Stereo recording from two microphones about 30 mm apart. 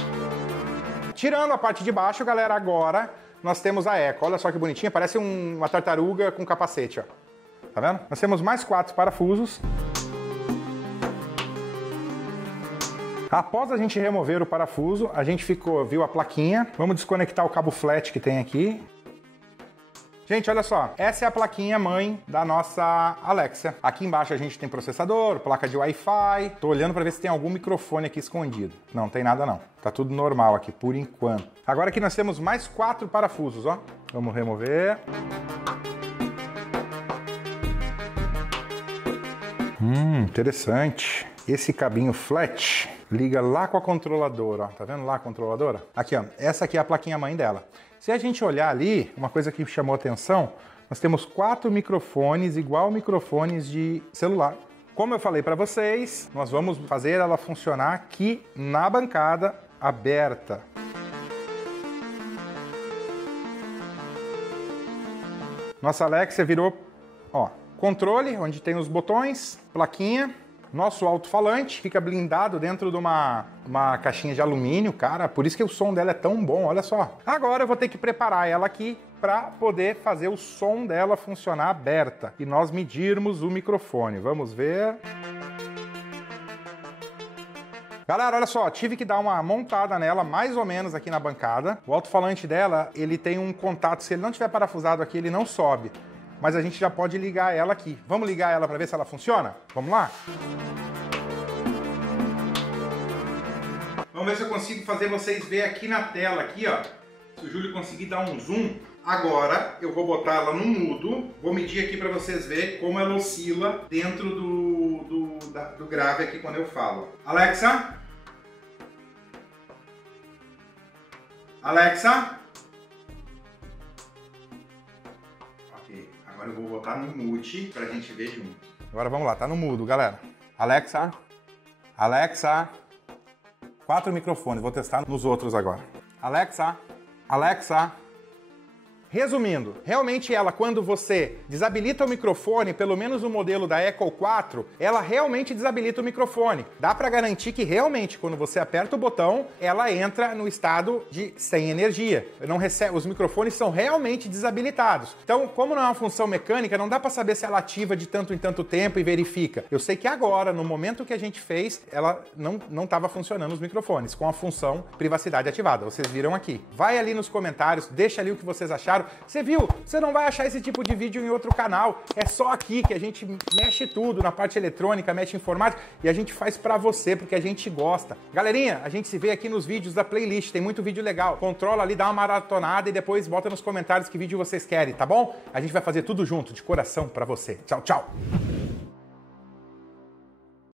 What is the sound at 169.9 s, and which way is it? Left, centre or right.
Speech, centre.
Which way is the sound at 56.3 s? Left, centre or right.
Centre.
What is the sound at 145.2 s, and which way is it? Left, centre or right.
Speech, right.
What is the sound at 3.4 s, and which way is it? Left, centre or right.
Speech, centre.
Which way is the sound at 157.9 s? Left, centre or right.
Right.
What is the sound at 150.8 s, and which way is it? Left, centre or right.
Speech, right.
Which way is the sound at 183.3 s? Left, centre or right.
Centre.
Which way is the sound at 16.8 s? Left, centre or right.
Left.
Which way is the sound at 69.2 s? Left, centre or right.
Centre.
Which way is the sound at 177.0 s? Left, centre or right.
Centre.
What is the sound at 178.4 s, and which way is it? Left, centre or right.
Speech, right.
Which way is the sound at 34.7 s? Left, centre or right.
Left.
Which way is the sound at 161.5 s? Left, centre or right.
Centre.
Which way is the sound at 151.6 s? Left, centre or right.
Right.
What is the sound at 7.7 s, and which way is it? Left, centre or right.
Speech, centre.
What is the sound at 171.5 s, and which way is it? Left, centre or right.
Speech, centre.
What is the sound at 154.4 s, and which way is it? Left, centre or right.
Speech, centre.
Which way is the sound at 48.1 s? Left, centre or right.
Right.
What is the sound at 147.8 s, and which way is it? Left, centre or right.
Speech, right.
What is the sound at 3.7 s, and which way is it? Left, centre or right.
Speech, centre.